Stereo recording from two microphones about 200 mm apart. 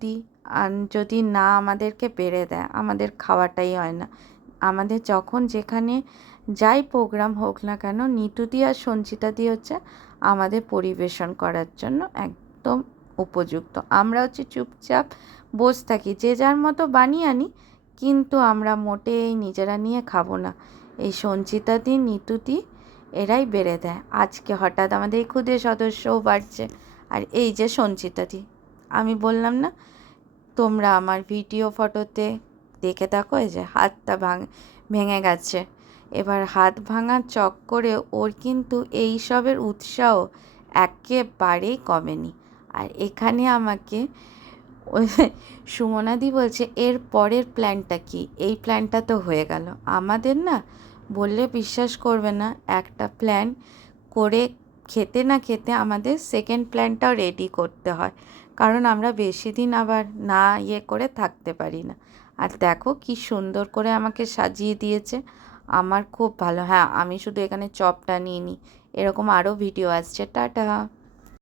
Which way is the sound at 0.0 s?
15° right (ahead or behind).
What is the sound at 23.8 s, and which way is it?
A woman's voice, 15° right (ahead or behind).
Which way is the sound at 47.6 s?
15° right (ahead or behind).